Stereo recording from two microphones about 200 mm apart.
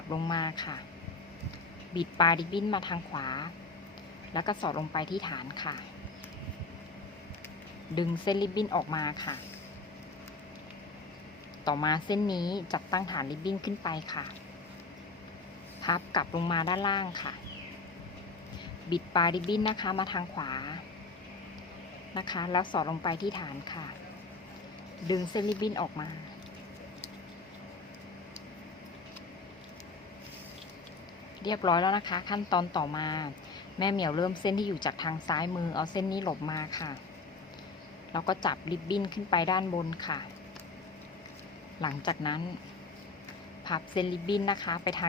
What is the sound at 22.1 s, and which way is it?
Speech, 20° left (ahead or behind).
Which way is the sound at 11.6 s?
20° left (ahead or behind).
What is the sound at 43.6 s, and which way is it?
A woman's voice, 25° left (ahead or behind).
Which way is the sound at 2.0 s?
20° left (ahead or behind).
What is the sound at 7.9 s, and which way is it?
Speech, 20° left (ahead or behind).